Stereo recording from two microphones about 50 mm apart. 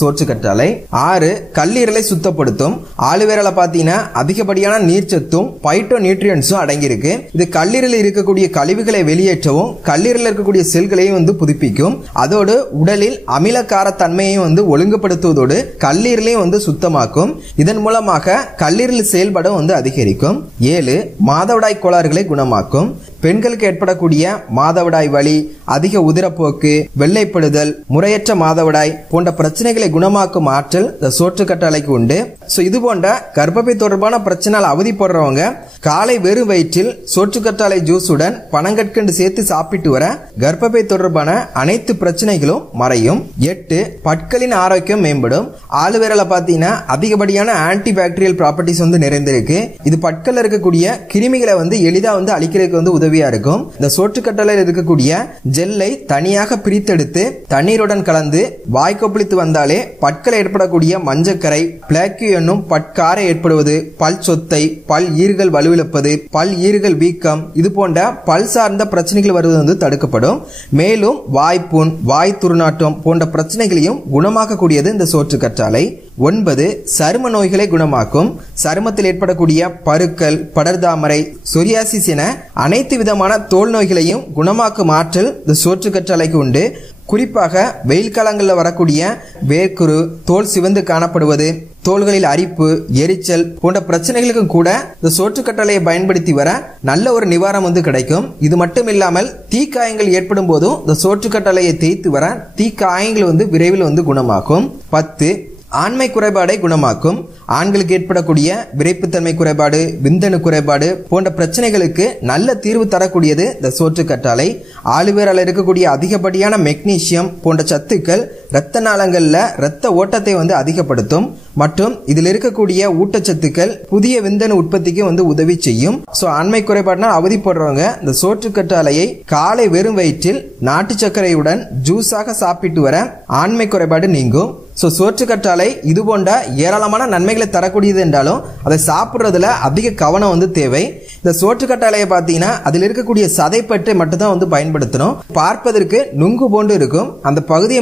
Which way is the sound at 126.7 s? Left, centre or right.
Centre.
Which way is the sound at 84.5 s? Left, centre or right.
Centre.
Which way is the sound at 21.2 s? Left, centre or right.
Centre.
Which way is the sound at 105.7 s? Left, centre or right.
Centre.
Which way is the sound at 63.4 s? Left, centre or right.
Centre.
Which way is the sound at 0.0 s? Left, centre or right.
Centre.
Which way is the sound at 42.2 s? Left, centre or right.
Centre.